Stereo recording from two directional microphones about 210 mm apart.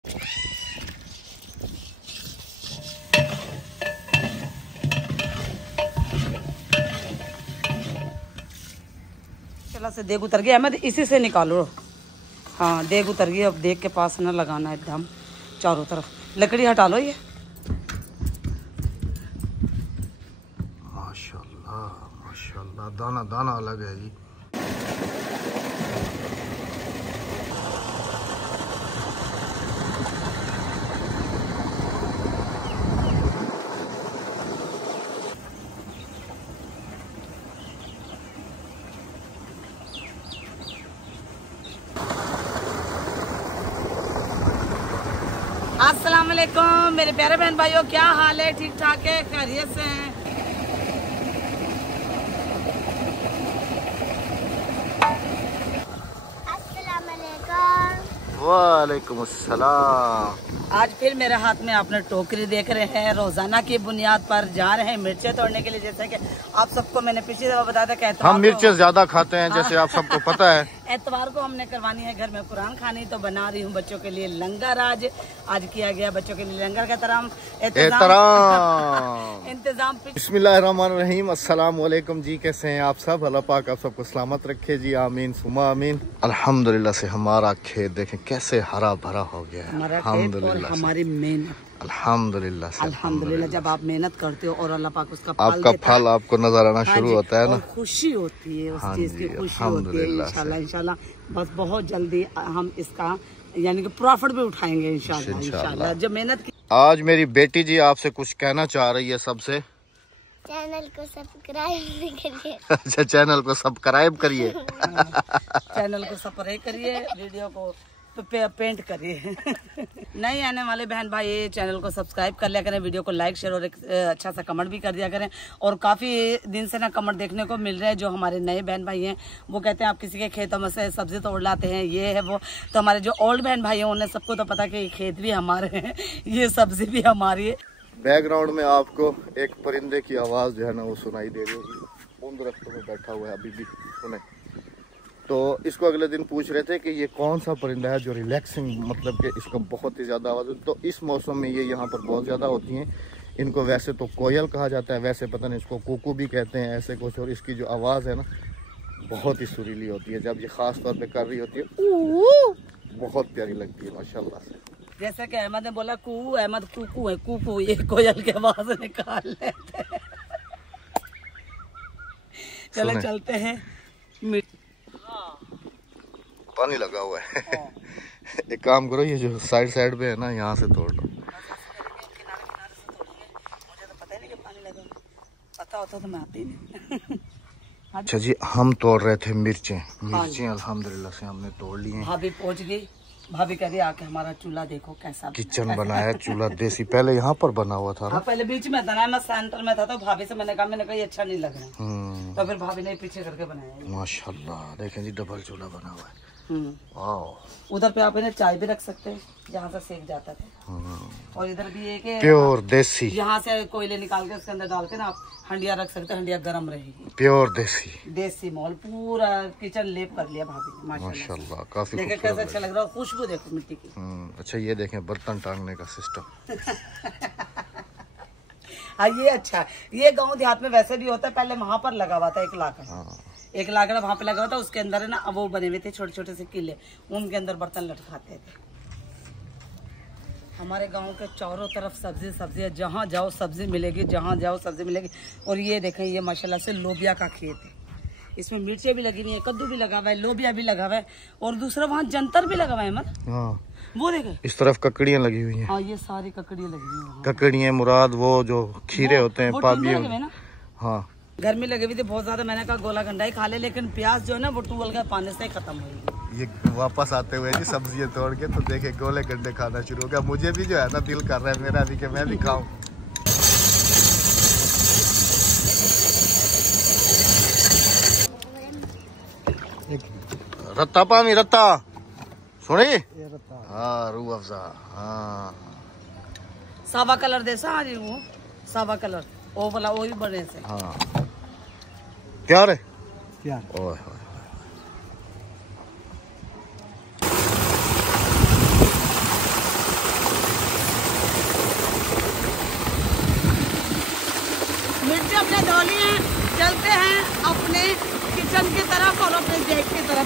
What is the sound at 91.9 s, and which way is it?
Speech, centre (ahead or behind).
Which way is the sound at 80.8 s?
5° right (ahead or behind).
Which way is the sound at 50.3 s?
45° right (ahead or behind).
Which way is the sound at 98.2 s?
45° right (ahead or behind).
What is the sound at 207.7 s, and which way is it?
Speech, 25° left (ahead or behind).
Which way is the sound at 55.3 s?
45° right (ahead or behind).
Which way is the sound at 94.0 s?
15° right (ahead or behind).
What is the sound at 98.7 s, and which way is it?
A child's voice, 5° right (ahead or behind).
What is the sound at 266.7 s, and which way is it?
Speech, 5° right (ahead or behind).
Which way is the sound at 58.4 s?
5° right (ahead or behind).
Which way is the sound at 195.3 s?
5° right (ahead or behind).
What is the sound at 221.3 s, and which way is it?
A man's voice, centre (ahead or behind).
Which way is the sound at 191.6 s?
10° right (ahead or behind).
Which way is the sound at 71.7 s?
10° right (ahead or behind).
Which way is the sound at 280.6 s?
5° right (ahead or behind).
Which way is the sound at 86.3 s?
Centre (ahead or behind).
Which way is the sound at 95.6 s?
Centre (ahead or behind).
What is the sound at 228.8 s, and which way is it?
A man's voice, 10° right (ahead or behind).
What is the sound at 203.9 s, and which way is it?
Speech, centre (ahead or behind).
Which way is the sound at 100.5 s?
15° right (ahead or behind).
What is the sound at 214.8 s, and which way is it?
A man's voice, centre (ahead or behind).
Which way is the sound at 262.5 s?
5° right (ahead or behind).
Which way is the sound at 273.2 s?
Centre (ahead or behind).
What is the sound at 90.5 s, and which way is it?
Speech, 55° right (ahead or behind).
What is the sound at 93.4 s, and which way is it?
A man's voice, 40° right (ahead or behind).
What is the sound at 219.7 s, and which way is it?
A man's voice, centre (ahead or behind).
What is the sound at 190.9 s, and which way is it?
Speech, centre (ahead or behind).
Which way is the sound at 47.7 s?
5° right (ahead or behind).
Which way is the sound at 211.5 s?
Centre (ahead or behind).